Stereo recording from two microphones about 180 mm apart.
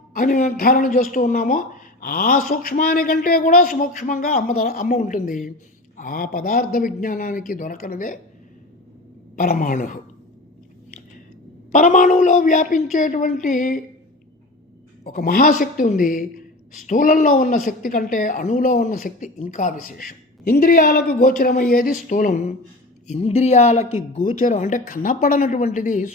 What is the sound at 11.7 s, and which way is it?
Speech, 45° left (ahead or behind).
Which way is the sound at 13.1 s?
45° left (ahead or behind).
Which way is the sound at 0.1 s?
50° left (ahead or behind).